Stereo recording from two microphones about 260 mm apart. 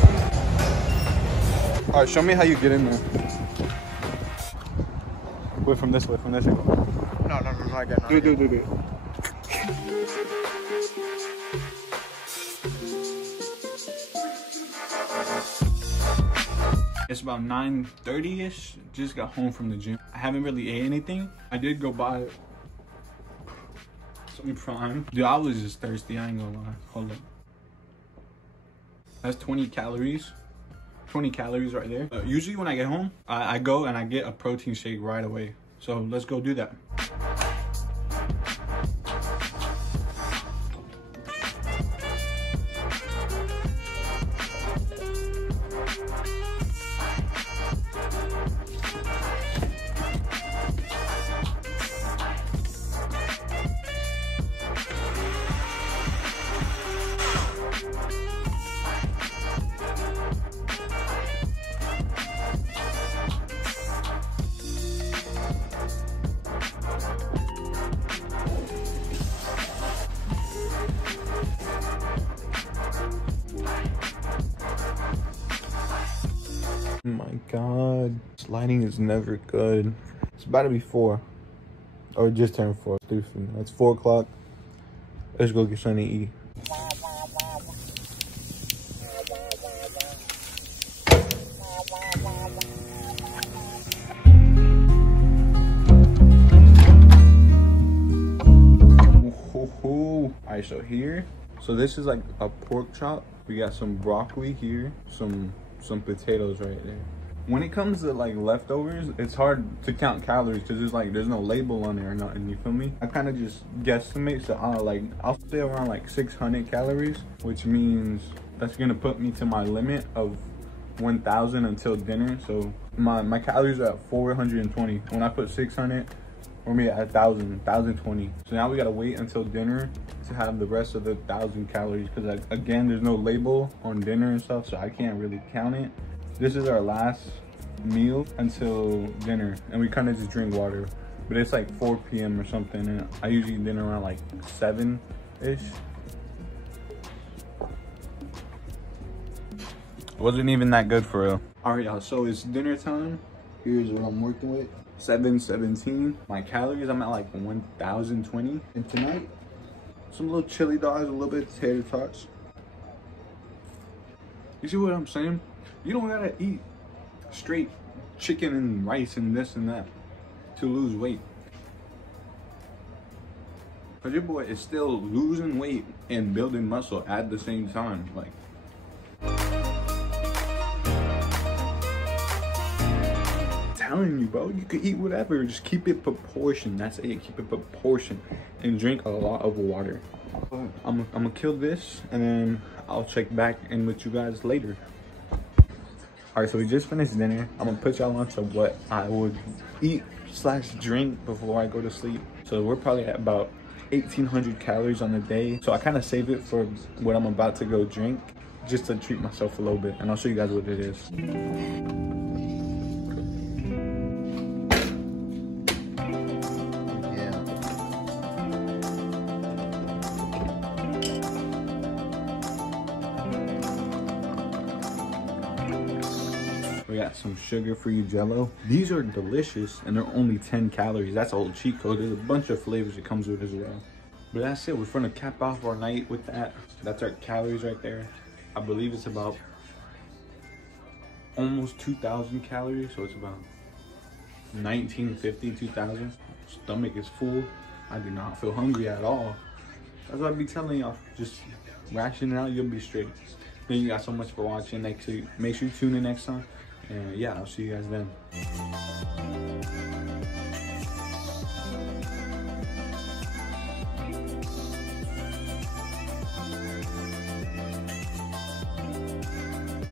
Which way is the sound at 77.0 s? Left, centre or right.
Centre.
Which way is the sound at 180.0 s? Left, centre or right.
Centre.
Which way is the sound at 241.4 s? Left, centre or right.
Centre.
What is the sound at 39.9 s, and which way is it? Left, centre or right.
Music, centre.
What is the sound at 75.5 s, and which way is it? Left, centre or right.
Music, centre.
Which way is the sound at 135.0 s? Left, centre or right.
Centre.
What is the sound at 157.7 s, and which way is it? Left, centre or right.
Speech, centre.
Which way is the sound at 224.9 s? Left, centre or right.
Centre.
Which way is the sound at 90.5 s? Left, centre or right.
Centre.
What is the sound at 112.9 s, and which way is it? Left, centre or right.
Speech, centre.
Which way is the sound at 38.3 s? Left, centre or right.
Centre.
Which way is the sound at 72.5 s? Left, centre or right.
Centre.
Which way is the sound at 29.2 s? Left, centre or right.
Centre.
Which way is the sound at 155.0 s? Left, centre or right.
Centre.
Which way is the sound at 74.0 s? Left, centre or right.
Centre.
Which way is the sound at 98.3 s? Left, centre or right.
Centre.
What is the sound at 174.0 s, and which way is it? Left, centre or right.
Speech, centre.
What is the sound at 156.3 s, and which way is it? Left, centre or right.
Speech, centre.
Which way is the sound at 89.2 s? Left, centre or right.
Centre.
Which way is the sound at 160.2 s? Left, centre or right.
Centre.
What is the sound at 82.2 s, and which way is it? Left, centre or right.
Speech, centre.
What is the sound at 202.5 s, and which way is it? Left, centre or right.
Speech, centre.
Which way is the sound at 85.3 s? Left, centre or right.
Centre.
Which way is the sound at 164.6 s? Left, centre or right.
Centre.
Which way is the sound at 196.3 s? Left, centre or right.
Centre.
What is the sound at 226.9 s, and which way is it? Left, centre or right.
Speech, centre.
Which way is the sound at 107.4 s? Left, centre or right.
Centre.